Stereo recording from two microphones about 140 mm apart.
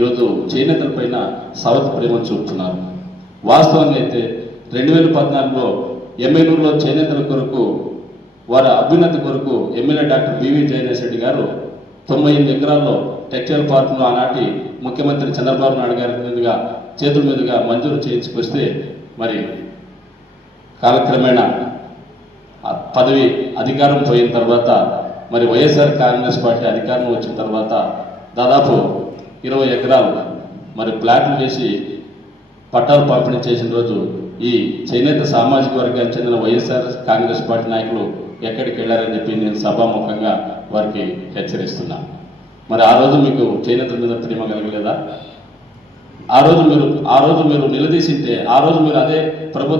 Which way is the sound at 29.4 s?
40° right (ahead or behind).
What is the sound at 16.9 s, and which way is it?
A man's voice, 40° right (ahead or behind).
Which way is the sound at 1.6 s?
40° right (ahead or behind).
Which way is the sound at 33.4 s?
45° right (ahead or behind).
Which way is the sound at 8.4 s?
40° right (ahead or behind).